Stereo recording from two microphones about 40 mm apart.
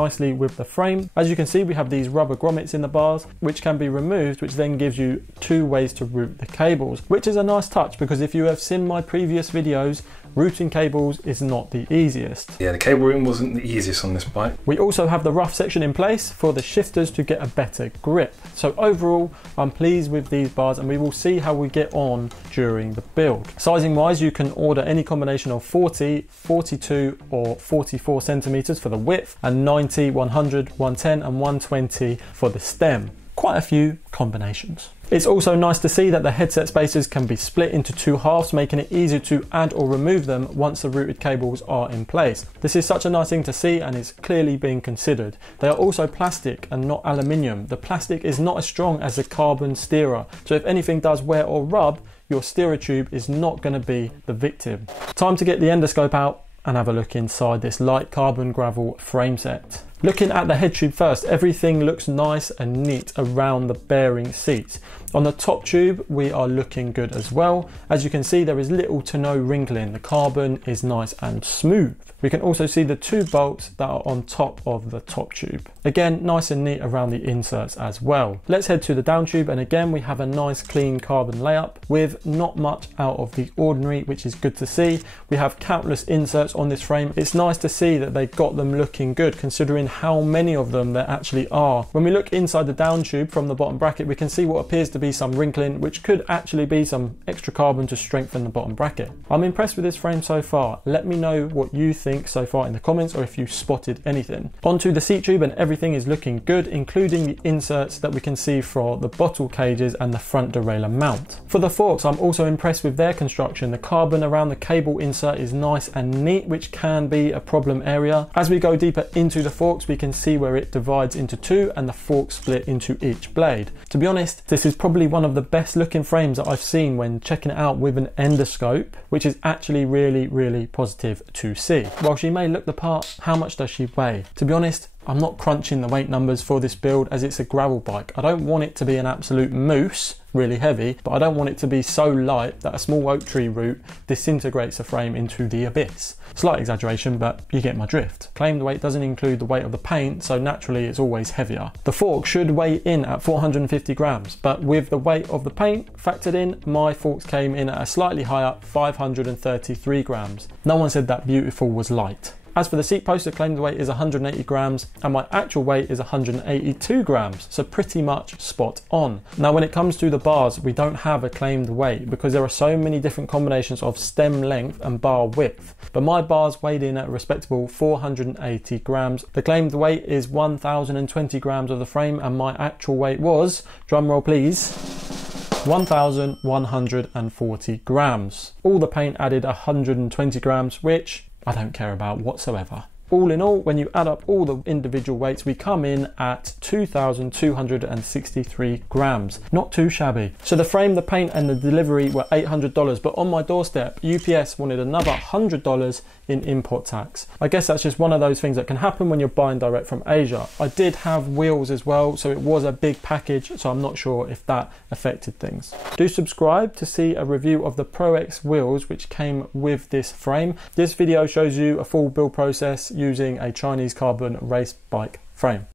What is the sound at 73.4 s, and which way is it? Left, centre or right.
Speech, right.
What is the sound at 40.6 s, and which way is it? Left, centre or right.
Speech, right.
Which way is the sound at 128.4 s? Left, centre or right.
Right.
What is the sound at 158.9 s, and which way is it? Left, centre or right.
Speech, centre.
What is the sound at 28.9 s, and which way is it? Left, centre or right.
Speech, centre.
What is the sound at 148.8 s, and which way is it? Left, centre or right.
Speech, right.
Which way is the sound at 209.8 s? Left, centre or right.
Right.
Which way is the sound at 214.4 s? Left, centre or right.
Centre.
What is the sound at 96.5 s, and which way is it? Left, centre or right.
Speech, right.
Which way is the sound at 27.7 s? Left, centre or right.
Right.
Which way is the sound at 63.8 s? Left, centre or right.
Right.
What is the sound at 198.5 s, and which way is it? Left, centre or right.
Speech, centre.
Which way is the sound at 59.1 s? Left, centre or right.
Right.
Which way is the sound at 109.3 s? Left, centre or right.
Right.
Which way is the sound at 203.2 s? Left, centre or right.
Centre.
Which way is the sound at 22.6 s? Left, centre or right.
Centre.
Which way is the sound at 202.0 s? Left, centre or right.
Centre.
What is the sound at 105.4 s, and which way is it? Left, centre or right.
Speech, centre.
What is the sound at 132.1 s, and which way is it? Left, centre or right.
Speech, right.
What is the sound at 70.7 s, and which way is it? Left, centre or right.
Speech, right.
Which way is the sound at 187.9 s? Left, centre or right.
Centre.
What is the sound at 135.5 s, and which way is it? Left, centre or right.
Speech, centre.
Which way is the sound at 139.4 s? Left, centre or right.
Centre.